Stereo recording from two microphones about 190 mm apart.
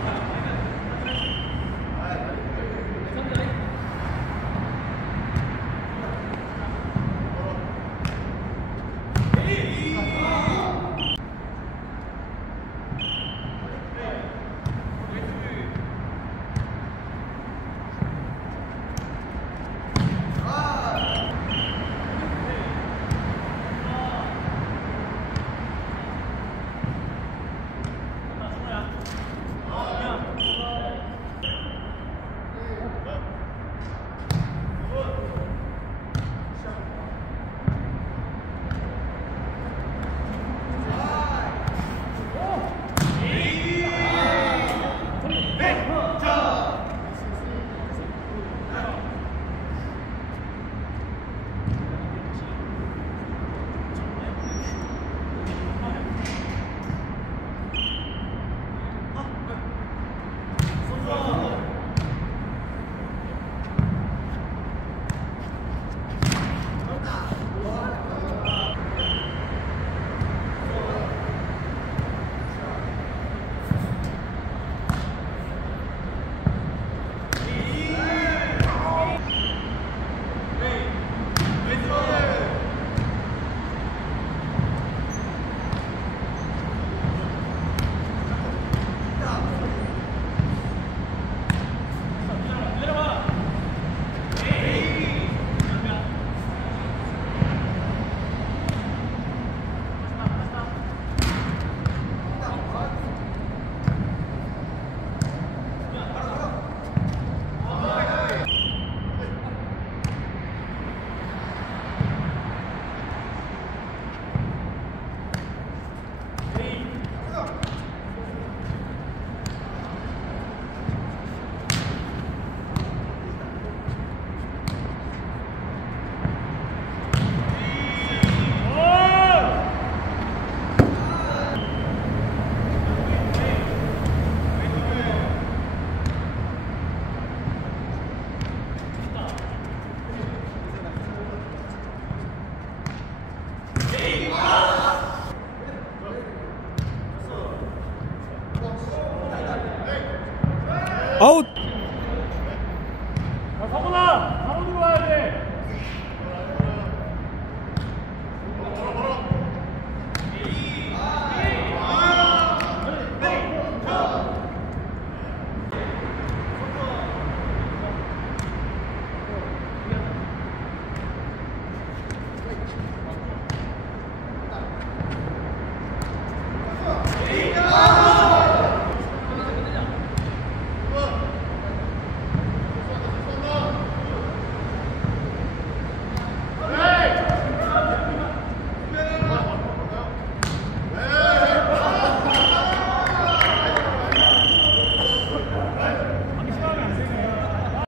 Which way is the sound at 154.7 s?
20° right (ahead or behind).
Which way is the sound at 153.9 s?
5° right (ahead or behind).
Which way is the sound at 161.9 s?
75° left (ahead or behind).